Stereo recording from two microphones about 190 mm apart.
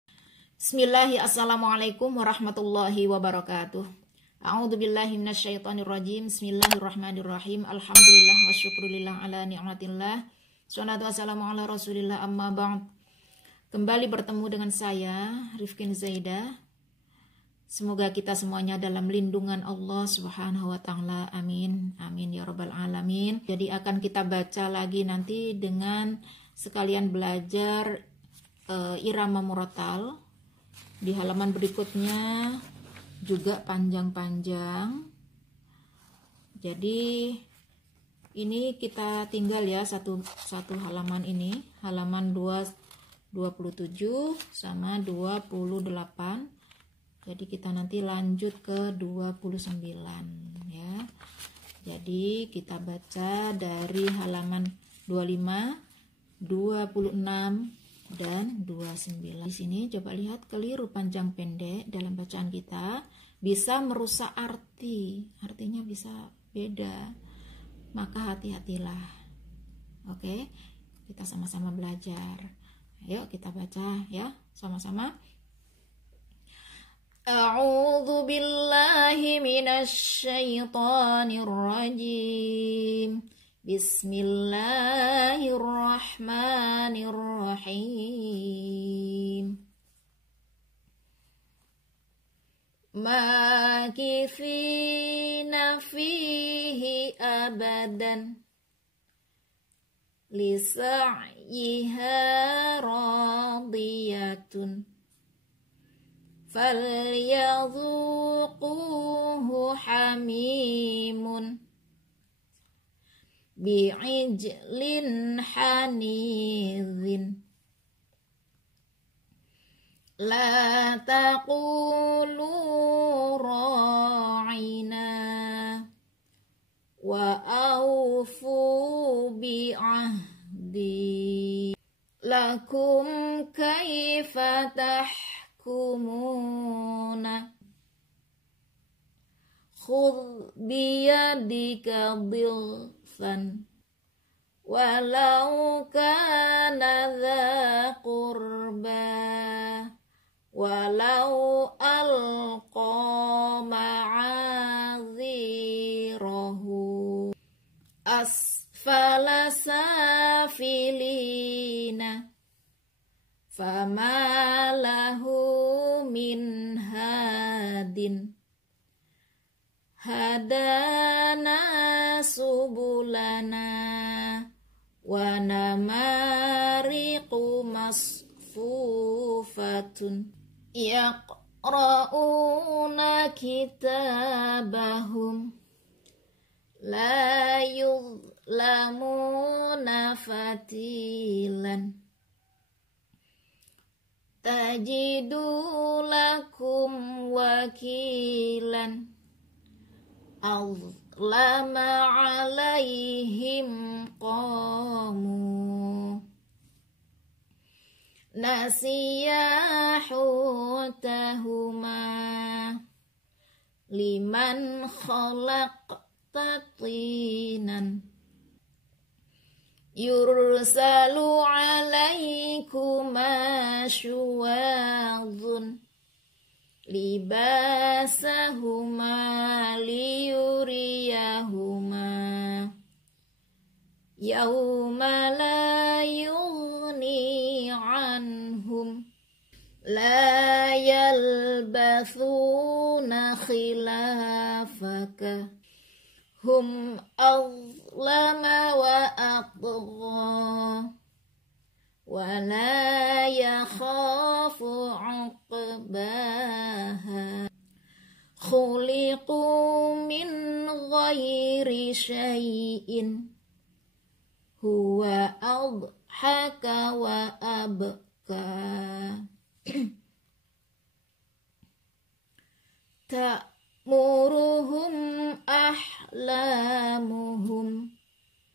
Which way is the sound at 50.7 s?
35° left (ahead or behind).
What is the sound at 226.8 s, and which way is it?
Mantra, 40° left (ahead or behind).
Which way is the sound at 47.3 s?
35° left (ahead or behind).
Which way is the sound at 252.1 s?
40° left (ahead or behind).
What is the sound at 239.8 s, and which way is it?
Female singing, 45° left (ahead or behind).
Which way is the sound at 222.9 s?
40° left (ahead or behind).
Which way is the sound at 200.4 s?
40° left (ahead or behind).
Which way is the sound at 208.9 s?
40° left (ahead or behind).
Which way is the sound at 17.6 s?
35° left (ahead or behind).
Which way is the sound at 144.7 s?
45° left (ahead or behind).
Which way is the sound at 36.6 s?
30° left (ahead or behind).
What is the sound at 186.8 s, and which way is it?
Female singing, 40° left (ahead or behind).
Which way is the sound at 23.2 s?
35° left (ahead or behind).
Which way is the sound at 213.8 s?
40° left (ahead or behind).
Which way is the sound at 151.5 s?
45° left (ahead or behind).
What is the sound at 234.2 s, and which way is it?
Music, 40° left (ahead or behind).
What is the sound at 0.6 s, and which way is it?
A woman's voice, 35° left (ahead or behind).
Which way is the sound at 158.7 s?
45° left (ahead or behind).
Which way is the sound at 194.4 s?
40° left (ahead or behind).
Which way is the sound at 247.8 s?
40° left (ahead or behind).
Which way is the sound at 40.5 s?
30° left (ahead or behind).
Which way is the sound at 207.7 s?
40° left (ahead or behind).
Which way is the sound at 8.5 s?
35° left (ahead or behind).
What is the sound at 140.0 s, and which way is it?
Music, 45° left (ahead or behind).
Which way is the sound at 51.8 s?
30° left (ahead or behind).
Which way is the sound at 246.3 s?
40° left (ahead or behind).